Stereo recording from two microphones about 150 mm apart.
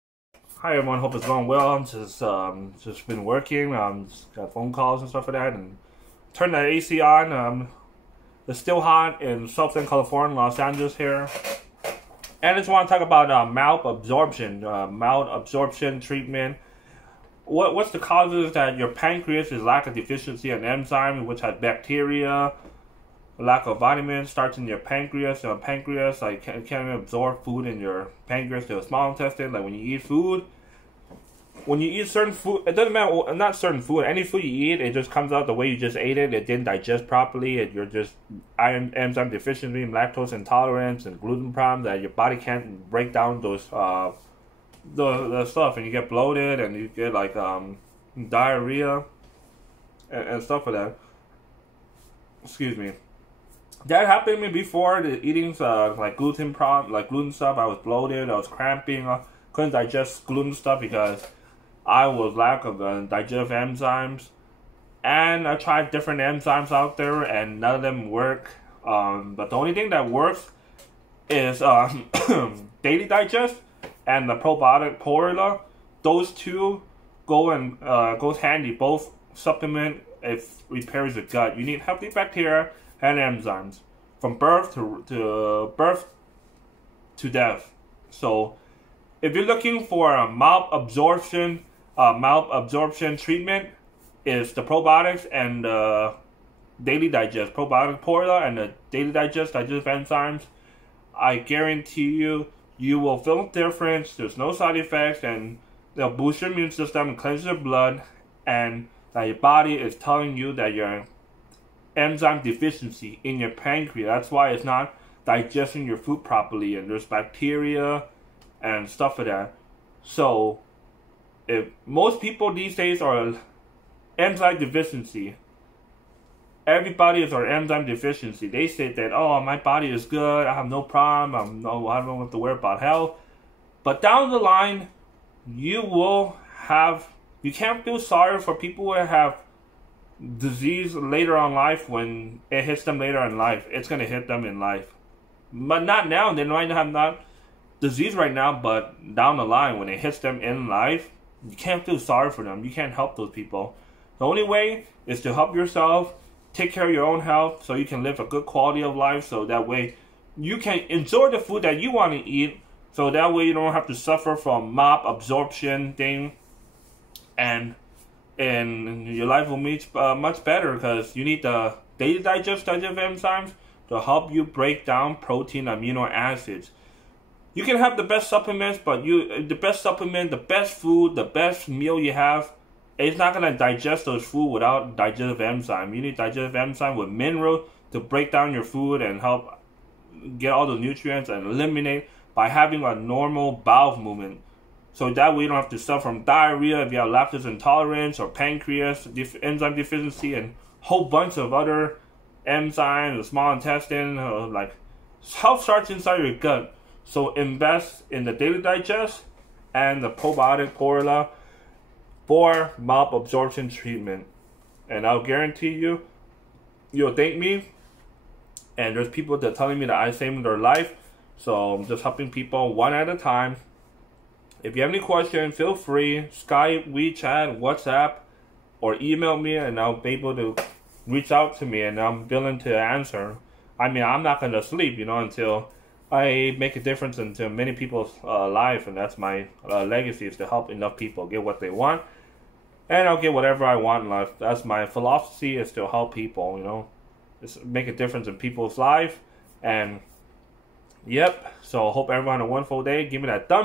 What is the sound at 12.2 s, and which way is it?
Speech, 5° left (ahead or behind).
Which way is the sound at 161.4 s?
Centre (ahead or behind).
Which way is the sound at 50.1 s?
15° left (ahead or behind).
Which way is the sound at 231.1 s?
10° left (ahead or behind).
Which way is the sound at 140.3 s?
10° left (ahead or behind).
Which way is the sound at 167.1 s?
Centre (ahead or behind).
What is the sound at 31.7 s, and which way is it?
Speech, 15° left (ahead or behind).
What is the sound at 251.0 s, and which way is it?
Speech, 10° left (ahead or behind).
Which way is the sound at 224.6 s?
5° left (ahead or behind).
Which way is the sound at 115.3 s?
10° left (ahead or behind).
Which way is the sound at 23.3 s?
5° left (ahead or behind).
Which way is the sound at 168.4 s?
Centre (ahead or behind).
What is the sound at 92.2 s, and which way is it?
Speech, 5° left (ahead or behind).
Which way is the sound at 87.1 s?
5° left (ahead or behind).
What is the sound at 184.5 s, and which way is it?
Speech, 5° left (ahead or behind).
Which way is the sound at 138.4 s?
5° left (ahead or behind).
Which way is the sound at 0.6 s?
15° left (ahead or behind).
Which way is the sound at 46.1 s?
Centre (ahead or behind).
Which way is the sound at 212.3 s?
10° left (ahead or behind).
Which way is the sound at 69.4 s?
5° left (ahead or behind).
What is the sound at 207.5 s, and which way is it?
Speech, 10° left (ahead or behind).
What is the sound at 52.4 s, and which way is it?
A man's voice, 20° left (ahead or behind).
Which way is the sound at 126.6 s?
10° left (ahead or behind).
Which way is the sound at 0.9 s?
5° left (ahead or behind).